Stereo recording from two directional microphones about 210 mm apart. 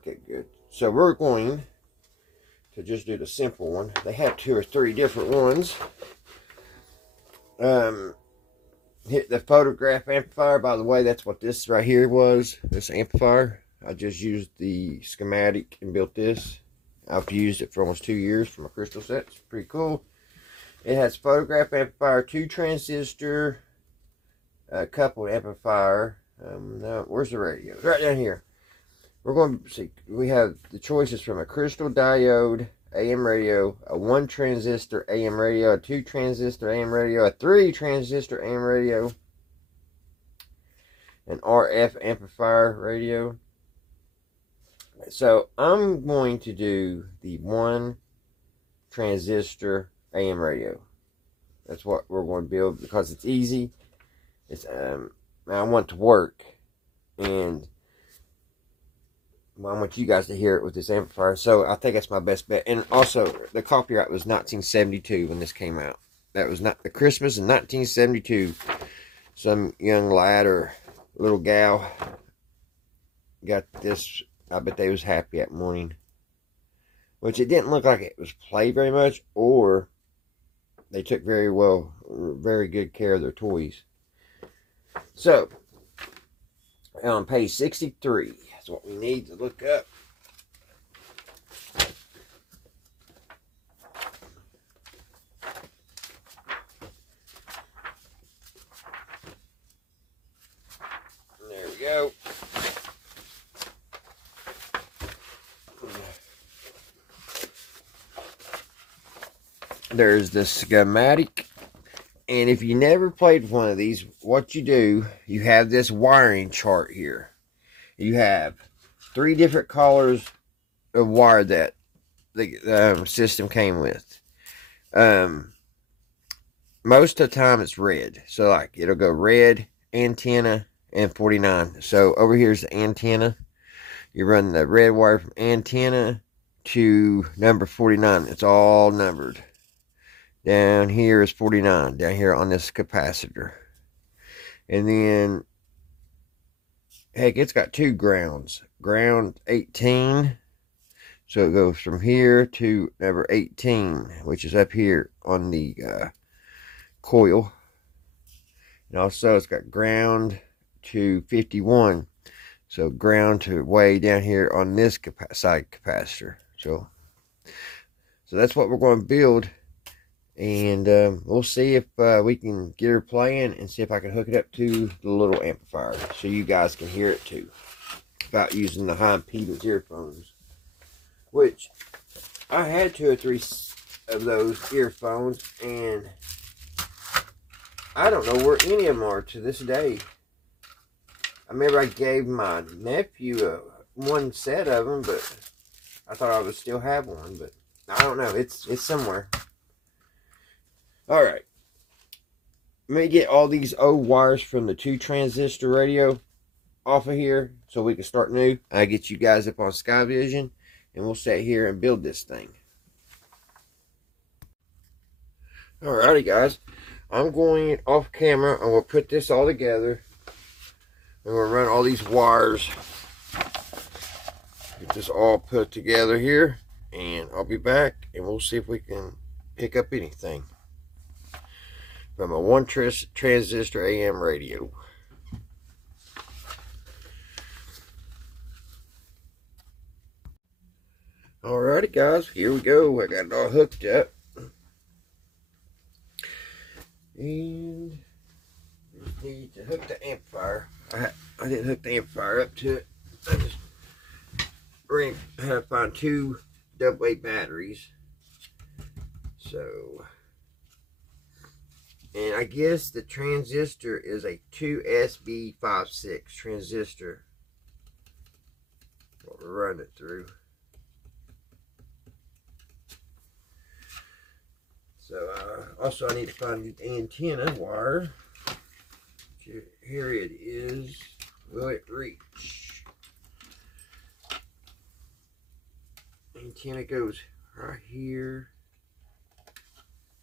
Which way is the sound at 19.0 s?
10° left (ahead or behind).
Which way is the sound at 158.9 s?
40° left (ahead or behind).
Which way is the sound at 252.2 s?
5° left (ahead or behind).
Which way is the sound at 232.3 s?
10° left (ahead or behind).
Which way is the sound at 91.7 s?
25° right (ahead or behind).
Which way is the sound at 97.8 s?
25° right (ahead or behind).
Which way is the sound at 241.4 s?
25° left (ahead or behind).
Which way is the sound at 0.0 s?
30° left (ahead or behind).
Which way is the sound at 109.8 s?
40° left (ahead or behind).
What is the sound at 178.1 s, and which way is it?
Mechanisms, 45° left (ahead or behind).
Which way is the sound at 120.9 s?
45° left (ahead or behind).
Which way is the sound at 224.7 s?
Centre (ahead or behind).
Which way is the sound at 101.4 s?
30° left (ahead or behind).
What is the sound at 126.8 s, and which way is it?
Speech, 50° left (ahead or behind).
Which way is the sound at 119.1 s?
35° left (ahead or behind).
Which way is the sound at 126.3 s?
50° left (ahead or behind).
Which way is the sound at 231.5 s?
5° left (ahead or behind).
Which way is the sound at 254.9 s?
5° right (ahead or behind).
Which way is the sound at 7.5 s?
20° left (ahead or behind).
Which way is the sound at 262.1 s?
5° right (ahead or behind).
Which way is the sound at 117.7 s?
45° left (ahead or behind).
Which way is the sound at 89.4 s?
35° left (ahead or behind).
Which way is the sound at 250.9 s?
15° left (ahead or behind).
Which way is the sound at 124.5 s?
50° left (ahead or behind).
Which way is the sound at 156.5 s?
45° left (ahead or behind).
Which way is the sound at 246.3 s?
20° left (ahead or behind).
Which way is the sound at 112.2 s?
45° left (ahead or behind).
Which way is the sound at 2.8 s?
35° left (ahead or behind).